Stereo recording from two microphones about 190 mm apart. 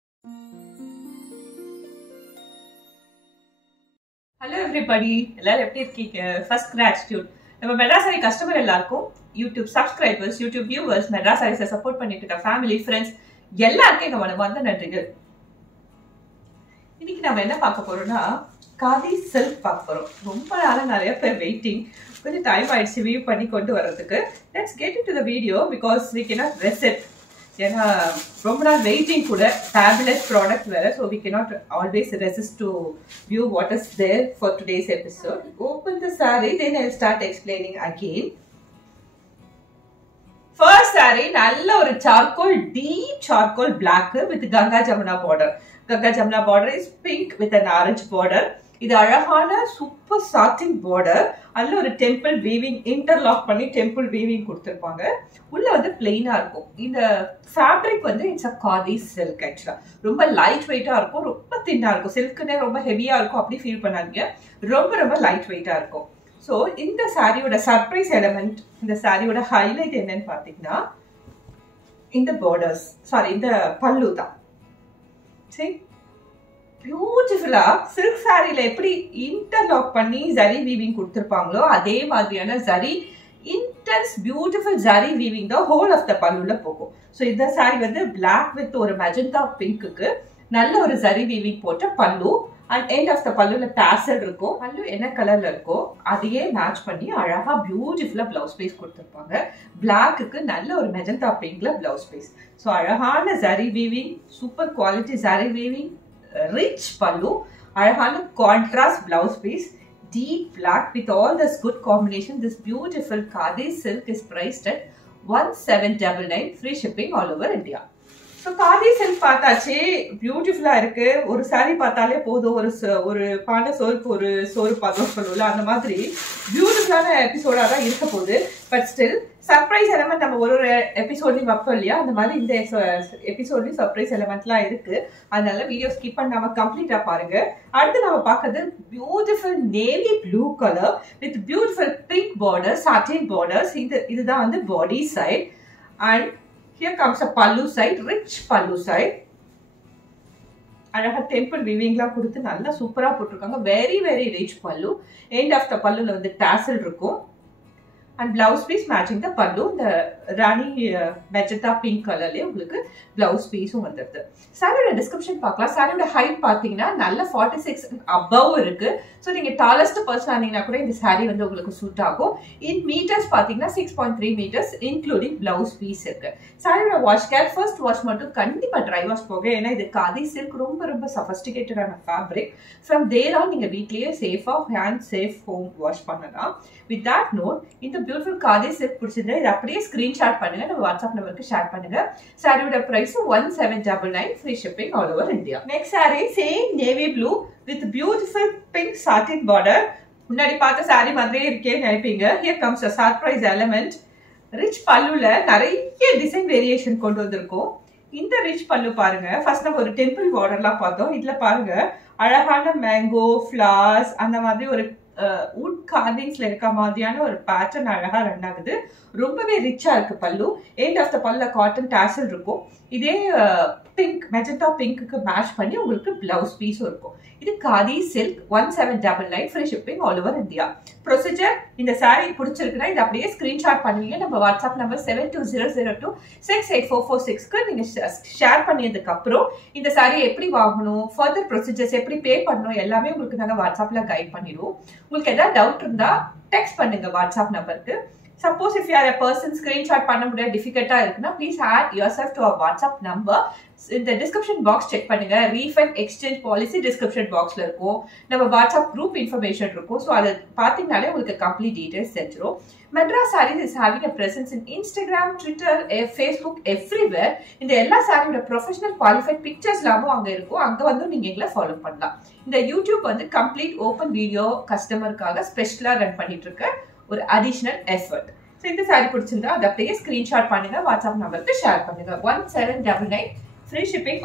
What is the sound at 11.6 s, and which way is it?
A woman's voice, 10° left (ahead or behind).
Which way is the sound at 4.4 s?
10° left (ahead or behind).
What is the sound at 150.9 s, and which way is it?
A woman's voice, 5° left (ahead or behind).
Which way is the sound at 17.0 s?
5° left (ahead or behind).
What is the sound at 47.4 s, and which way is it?
A woman's voice, 5° left (ahead or behind).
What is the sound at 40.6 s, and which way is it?
Speech, 5° left (ahead or behind).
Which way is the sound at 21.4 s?
10° left (ahead or behind).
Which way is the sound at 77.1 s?
5° left (ahead or behind).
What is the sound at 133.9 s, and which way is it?
A woman's voice, 5° left (ahead or behind).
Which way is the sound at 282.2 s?
5° left (ahead or behind).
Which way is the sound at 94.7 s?
5° left (ahead or behind).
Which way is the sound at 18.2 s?
Centre (ahead or behind).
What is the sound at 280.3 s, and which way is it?
A woman's voice, 15° left (ahead or behind).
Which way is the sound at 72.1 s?
10° left (ahead or behind).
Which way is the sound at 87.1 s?
5° left (ahead or behind).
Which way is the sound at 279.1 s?
10° left (ahead or behind).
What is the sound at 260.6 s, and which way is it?
A woman's voice, 5° left (ahead or behind).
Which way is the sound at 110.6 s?
5° left (ahead or behind).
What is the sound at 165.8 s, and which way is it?
A woman's voice, centre (ahead or behind).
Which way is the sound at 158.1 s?
10° left (ahead or behind).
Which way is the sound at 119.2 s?
10° left (ahead or behind).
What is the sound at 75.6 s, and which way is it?
A woman's voice, 5° left (ahead or behind).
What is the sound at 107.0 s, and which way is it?
Speech, 10° left (ahead or behind).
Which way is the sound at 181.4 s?
5° left (ahead or behind).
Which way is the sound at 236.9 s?
5° left (ahead or behind).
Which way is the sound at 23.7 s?
10° left (ahead or behind).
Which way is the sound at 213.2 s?
5° left (ahead or behind).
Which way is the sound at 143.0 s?
Centre (ahead or behind).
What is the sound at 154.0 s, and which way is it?
Speech, 15° left (ahead or behind).